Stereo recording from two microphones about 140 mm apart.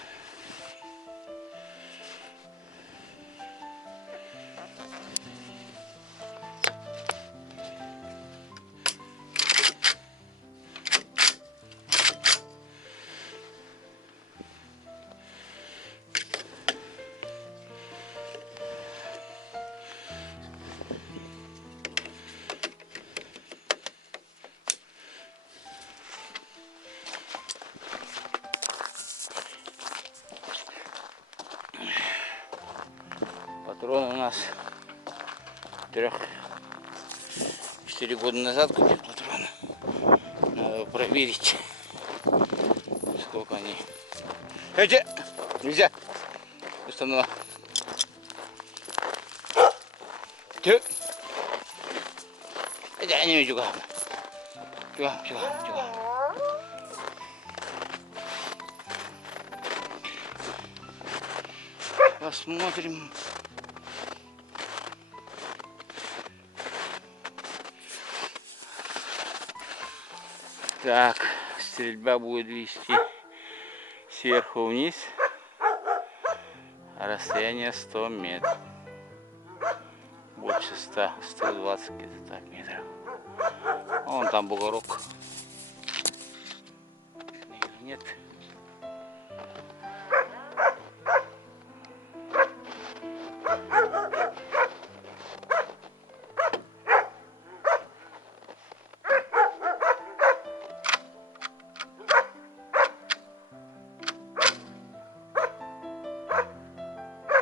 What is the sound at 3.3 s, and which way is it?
Music, 5° right (ahead or behind).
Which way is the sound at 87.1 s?
10° right (ahead or behind).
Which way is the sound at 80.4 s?
10° right (ahead or behind).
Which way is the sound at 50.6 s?
5° right (ahead or behind).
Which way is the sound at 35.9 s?
15° right (ahead or behind).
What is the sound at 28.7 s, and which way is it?
Walk, 30° right (ahead or behind).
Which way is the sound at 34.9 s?
10° right (ahead or behind).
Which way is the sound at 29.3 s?
5° right (ahead or behind).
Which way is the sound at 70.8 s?
10° right (ahead or behind).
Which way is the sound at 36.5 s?
25° right (ahead or behind).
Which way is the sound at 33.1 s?
10° right (ahead or behind).